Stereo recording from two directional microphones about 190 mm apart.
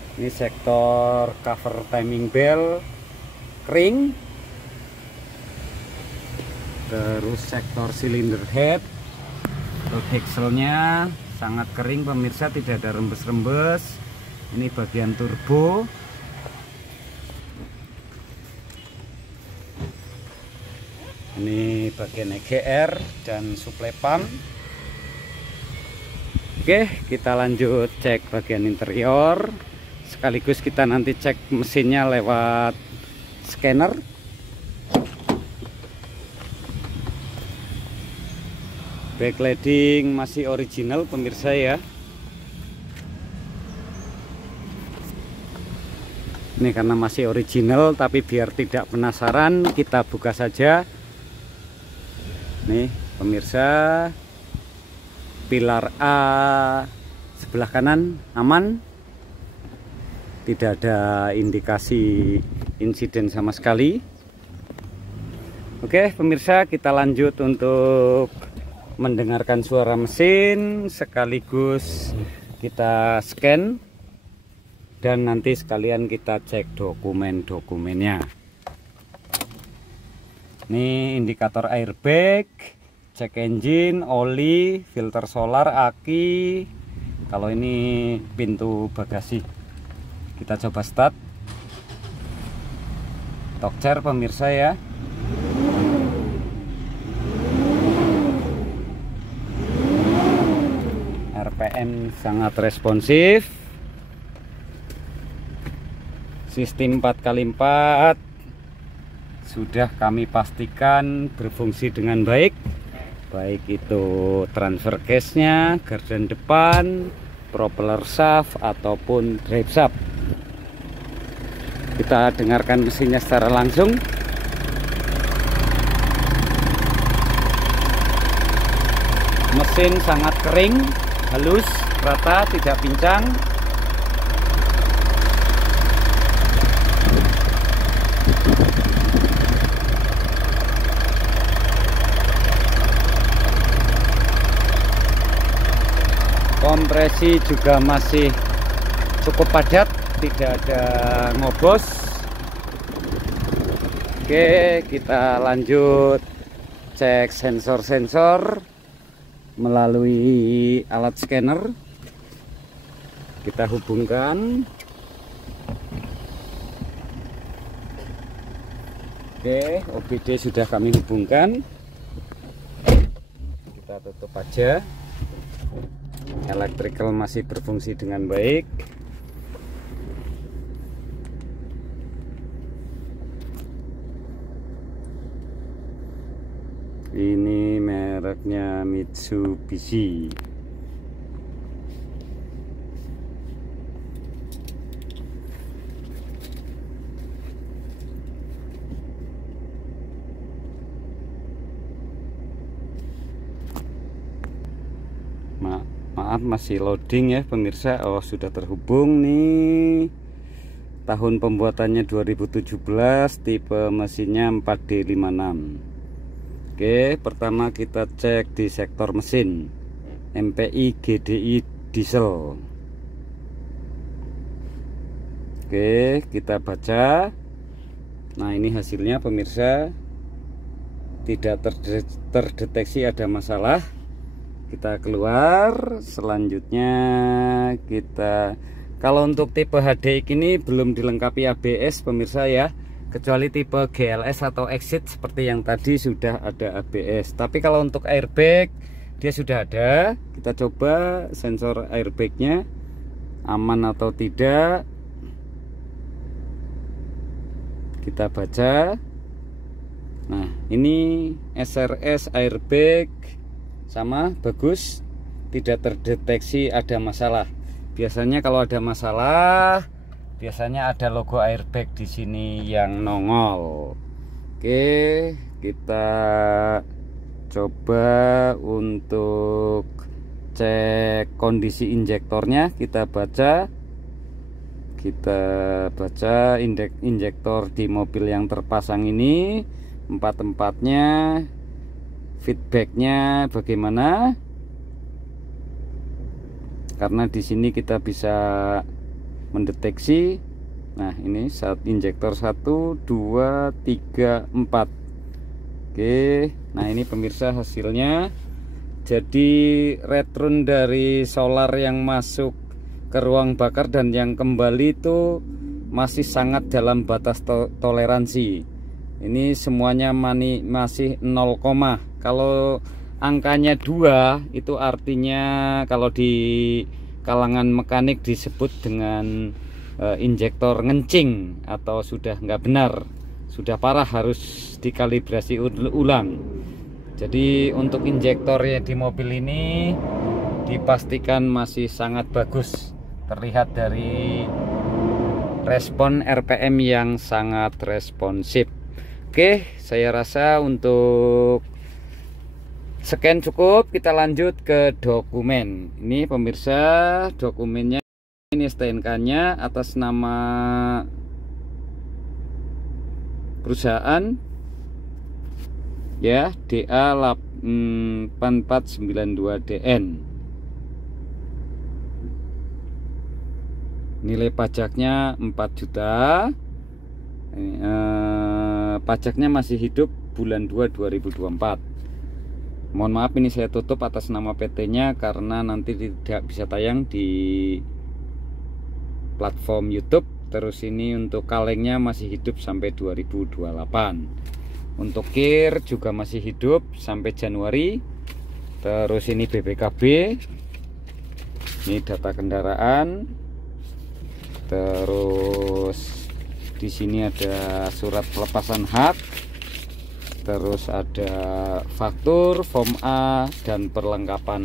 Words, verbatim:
Ini sektor cover timing bell kering, terus sektor cylinder head. Untuk axle-nya sangat kering pemirsa, tidak ada rembes-rembes. Ini bagian turbo. Ini bagian E G R dan suplai pump. Oke, kita lanjut cek bagian interior. Sekaligus kita nanti cek mesinnya lewat scanner. Backlighting masih original pemirsa ya. Ini karena masih original, tapi biar tidak penasaran kita buka saja. Nih pemirsa, pilar A sebelah kanan aman. Tidak ada indikasi insiden sama sekali. Oke pemirsa, kita lanjut untuk mendengarkan suara mesin, sekaligus kita scan dan nanti sekalian kita cek dokumen-dokumennya. Ini indikator airbag, cek engine, oli, filter solar, aki. Kalau ini pintu bagasi. Kita coba start. Talk chair pemirsa ya. R P M sangat responsif. Sistem empat kali empat sudah kami pastikan berfungsi dengan baik. Baik itu transfer case-nya, gardan depan, propeller shaft ataupun drive shaft. Kita dengarkan mesinnya secara langsung. Mesin sangat kering, halus, rata, tidak pincang. Kompresi juga masih cukup padat, tidak ada ngobos. Oke, kita lanjut cek sensor-sensor melalui alat scanner. Kita hubungkan. Oke, O B D sudah kami hubungkan. Kita tutup aja. Electrical masih berfungsi dengan baik. Ini mereknya Mitsubishi. Ma maaf masih loading ya pemirsa. Oh sudah terhubung nih. Tahun pembuatannya dua ribu tujuh belas, tipe mesinnya empat D lima enam. Oke, pertama kita cek di sektor mesin. M P I G D I diesel. Oke, kita baca. Nah, ini hasilnya pemirsa. Tidak terdeteksi ada masalah. Kita keluar. Selanjutnya kita, kalau untuk tipe H D X ini belum dilengkapi A B S pemirsa ya, kecuali tipe G L S atau Exit seperti yang tadi sudah ada A B S. Tapi kalau untuk airbag dia sudah ada. Kita coba sensor airbagnya aman atau tidak. Kita baca. Nah, ini S R S airbag sama, bagus, tidak terdeteksi ada masalah. Biasanya kalau ada masalah, biasanya ada logo airbag di sini yang nongol. Oke, kita coba untuk cek kondisi injektornya. Kita baca. Kita baca injektor di mobil yang terpasang ini, empat-empatnya, feedbacknya bagaimana? Karena di sini kita bisa mendeteksi. Nah, ini saat injektor satu, dua, tiga, empat. Oke, nah ini pemirsa hasilnya. Jadi return dari solar yang masuk ke ruang bakar dan yang kembali itu masih sangat dalam batas to toleransi. Ini semuanya mani masih nol, kalau angkanya dua itu artinya kalau di kalangan mekanik disebut dengan e, injektor ngencing atau sudah nggak benar, sudah parah, harus dikalibrasi ulang. Jadi untuk injektornya di mobil ini dipastikan masih sangat bagus, terlihat dari respon R P M yang sangat responsif. Oke, saya rasa untuk scan cukup. Kita lanjut ke dokumen. Ini pemirsa dokumennya, ini S T N K-nya atas nama perusahaan ya, D A delapan empat sembilan dua D N. Nilai pajaknya empat juta. Eh, pajaknya masih hidup bulan dua dua ribu dua puluh empat. Mohon maaf ini saya tutup atas nama P T-nya karena nanti tidak bisa tayang di platform YouTube. Terus ini untuk kalengnya masih hidup sampai dua ribu dua puluh delapan. Untuk kir juga masih hidup sampai Januari. Terus ini B P K B. Ini data kendaraan. Terus di sini ada surat pelepasan hak. Terus ada faktur, form A, dan perlengkapan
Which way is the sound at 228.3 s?
10° right (ahead or behind).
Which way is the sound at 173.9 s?
25° right (ahead or behind).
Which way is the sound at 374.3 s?
Centre (ahead or behind).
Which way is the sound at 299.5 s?
10° right (ahead or behind).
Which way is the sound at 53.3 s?
10° right (ahead or behind).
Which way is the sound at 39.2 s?
5° right (ahead or behind).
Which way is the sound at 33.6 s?
15° right (ahead or behind).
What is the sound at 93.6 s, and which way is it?
Speech, 5° right (ahead or behind).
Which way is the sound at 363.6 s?
5° right (ahead or behind).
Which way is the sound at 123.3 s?
Centre (ahead or behind).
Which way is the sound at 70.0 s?
5° left (ahead or behind).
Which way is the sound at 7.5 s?
20° right (ahead or behind).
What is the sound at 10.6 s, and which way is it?
Speech, 20° right (ahead or behind).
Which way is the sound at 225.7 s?
10° right (ahead or behind).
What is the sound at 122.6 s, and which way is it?
Speech, 15° left (ahead or behind).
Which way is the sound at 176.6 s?
20° right (ahead or behind).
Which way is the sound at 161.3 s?
10° right (ahead or behind).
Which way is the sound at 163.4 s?
15° right (ahead or behind).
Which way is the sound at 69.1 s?
20° left (ahead or behind).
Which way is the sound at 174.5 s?
20° right (ahead or behind).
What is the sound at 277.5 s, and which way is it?
Speech, 10° right (ahead or behind).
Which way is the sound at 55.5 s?
5° right (ahead or behind).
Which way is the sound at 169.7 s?
25° right (ahead or behind).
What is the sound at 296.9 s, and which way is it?
Speech, 10° right (ahead or behind).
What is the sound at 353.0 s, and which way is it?
Speech, centre (ahead or behind).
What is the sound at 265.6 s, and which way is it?
Speech, 35° right (ahead or behind).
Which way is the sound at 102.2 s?
15° right (ahead or behind).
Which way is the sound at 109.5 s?
Centre (ahead or behind).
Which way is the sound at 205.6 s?
5° right (ahead or behind).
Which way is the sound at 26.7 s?
5° right (ahead or behind).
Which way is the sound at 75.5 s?
15° right (ahead or behind).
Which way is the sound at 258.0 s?
10° right (ahead or behind).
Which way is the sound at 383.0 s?
Centre (ahead or behind).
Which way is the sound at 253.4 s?
10° right (ahead or behind).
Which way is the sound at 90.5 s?
5° right (ahead or behind).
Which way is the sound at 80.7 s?
5° right (ahead or behind).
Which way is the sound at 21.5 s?
5° right (ahead or behind).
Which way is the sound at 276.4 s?
10° right (ahead or behind).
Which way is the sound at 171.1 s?
35° right (ahead or behind).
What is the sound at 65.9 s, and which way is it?
Speech, centre (ahead or behind).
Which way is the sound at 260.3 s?
10° right (ahead or behind).